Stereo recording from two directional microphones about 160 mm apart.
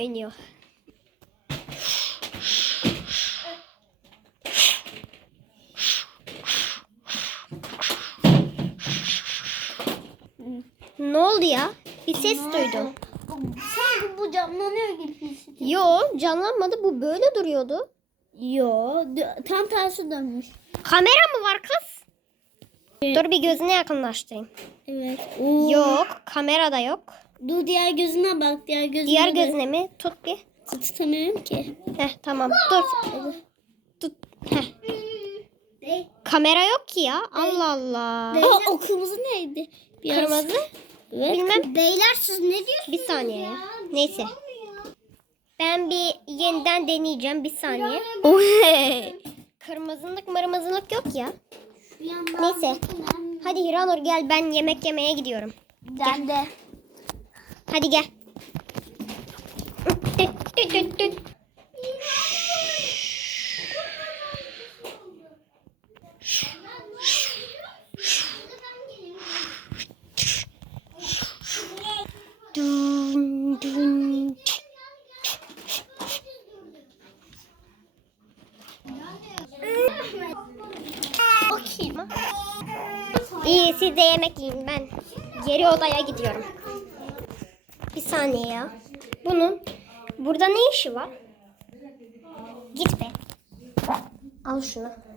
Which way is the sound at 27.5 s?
60° left (ahead or behind).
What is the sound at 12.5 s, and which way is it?
A child's voice, 5° right (ahead or behind).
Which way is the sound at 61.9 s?
15° left (ahead or behind).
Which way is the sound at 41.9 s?
90° left.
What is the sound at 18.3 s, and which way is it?
A woman's voice, 45° right (ahead or behind).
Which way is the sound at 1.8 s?
10° left (ahead or behind).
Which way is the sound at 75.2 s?
10° left (ahead or behind).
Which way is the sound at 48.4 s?
25° left (ahead or behind).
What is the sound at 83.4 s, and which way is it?
Child singing, 10° left (ahead or behind).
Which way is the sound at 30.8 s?
65° left (ahead or behind).